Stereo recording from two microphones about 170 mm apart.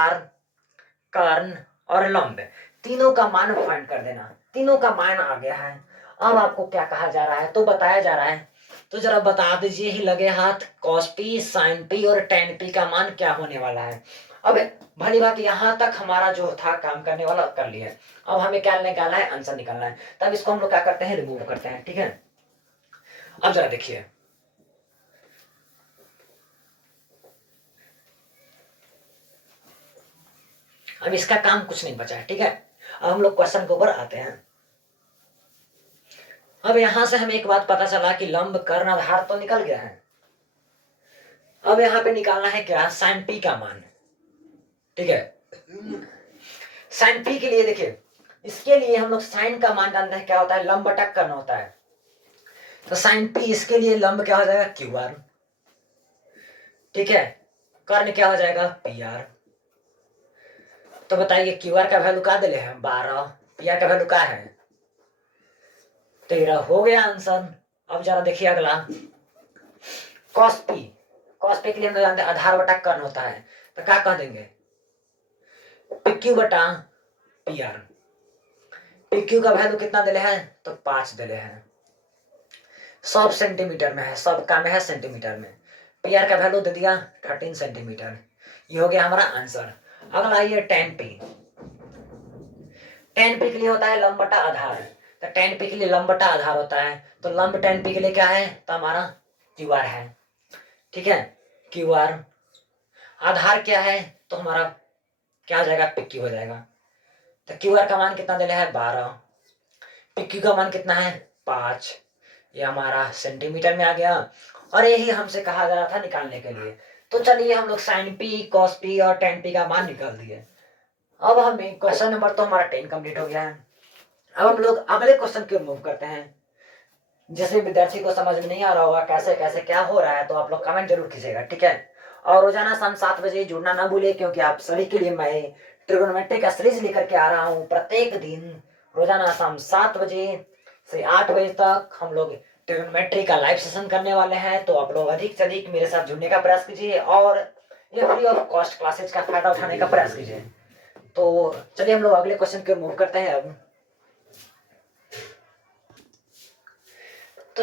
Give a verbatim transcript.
कर्ण और लंब, तीनों का मान फाइंड कर देना। तीनों का मान आ गया है। अब आपको क्या कहा जा रहा है, तो बताया जा रहा है, तो जरा बता दीजिए ही लगे हाथ cos p, sin p और tan p का मान क्या होने वाला है। अब भली बात यहाँ तक हमारा जो था काम करने वाला कर लिया है। अब हमें क्या निकालना है, आंसर निकालना है। तब इसको हम लोग क्या करते हैं, रिमूव करते हैं। ठीक है, अब जरा देखिए, अब इसका काम कुछ नहीं बचा है। ठीक है, अब हम लोग क्वेश्चन के ऊपर आते हैं। अब यहां से हमें एक बात पता चला कि लंब कर्ण आधार तो निकल गया है। अब यहां पे निकालना है क्या, sin p का मान। ठीक है, sin p के लिए देखिए, इसके लिए हम लोग sin का मान जानते हैं क्या होता है, लंब बटा कर्ण होता है। तो sin p इसके लिए लंब क्या हो जाएगा, क्यू आर। ठीक है, कर्ण क्या हो जाएगा, पी आर। तो बताइए क्यू आर का वैल्यू क्या दिले हैं, बारह, पी आर का वैल्यू क्या है, तेरह। हो गया आंसर। अब जरा देखिए अगला, cos p, cos p के लिए हम जानते हैं आधार बटा कर्ण होता है। तो क्या कह देंगे, pq बटा pr। pq का वैल्यू कितना दिले है, तो पांच दिले हैं। सब सेंटीमीटर में है, सब का में है सेंटीमीटर में। pr का वैल्यू दे दिया थर्टीन सेंटीमीटर। ये हो गया हमारा आंसर। अगला आइए tan p। tan p के लिए होता है लंब बटा आधार। तो tan p के लिए लंब बटा आधार होता है। तो लंब tan p के लिए क्या है, तो हमारा क्यू आर है। ठीक है, क्यू आर। आधार क्या है, तो हमारा क्या हो जाएगा, pq हो जाएगा। तो क्यू आर का मान कितना दिया है, बारह। pq का मान कितना है, पांच। ये हमारा सेंटीमीटर में आ गया। और यही हमसे कहा जा रहा था निकालने के लिए। तो चलिए हम लोग sin p, cos p और tan p का मान निकाल दिए। अब हमें क्वेश्चन नंबर तो हमारा टेन कंप्लीट हो गया है। अब हम लोग अगले क्वेश्चन की ओर मूव करते हैं। जिस विद्यार्थी को समझ में नहीं आ रहा होगा कैसे कैसे क्या हो रहा है, तो आप लोग कमेंट जरूर कीजिएगा। ठीक है, और रोजाना शाम सात बजे जुड़ना ना भूलिए, क्योंकि आप सभी के लिए मैं ट्रिगोनोमेट्री का सीरीज लेकर के आ रहा हूँ। प्रत्येक दिन रोजाना शाम सात बजे से आठ बजे तक हम लोग ट्रिगोनोमेट्री का लाइव सेशन करने वाले हैं। तो आप लोग अधिक से अधिक मेरे साथ जुड़ने का प्रयास कीजिए और ये फ्री ऑफ कॉस्ट क्लासेज का फायदा उठाने का प्रयास कीजिए। तो चलिए हम लोग अगले क्वेश्चन की ओर मूव करते हैं अब।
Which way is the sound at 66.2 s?
30° right (ahead or behind).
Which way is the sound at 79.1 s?
25° right (ahead or behind).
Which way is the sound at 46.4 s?
40° right (ahead or behind).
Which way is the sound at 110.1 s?
25° right (ahead or behind).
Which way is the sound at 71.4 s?
30° right (ahead or behind).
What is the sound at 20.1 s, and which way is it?
Speech, 40° right (ahead or behind).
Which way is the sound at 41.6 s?
55° right (ahead or behind).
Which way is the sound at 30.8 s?
30° right (ahead or behind).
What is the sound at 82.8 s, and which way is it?
Speech, 20° right (ahead or behind).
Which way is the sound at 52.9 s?
20° right (ahead or behind).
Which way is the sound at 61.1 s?
30° right (ahead or behind).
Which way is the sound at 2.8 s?
25° right (ahead or behind).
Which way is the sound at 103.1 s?
25° right (ahead or behind).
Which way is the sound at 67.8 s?
35° right (ahead or behind).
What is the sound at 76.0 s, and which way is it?
Speech, 30° right (ahead or behind).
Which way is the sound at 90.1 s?
40° right (ahead or behind).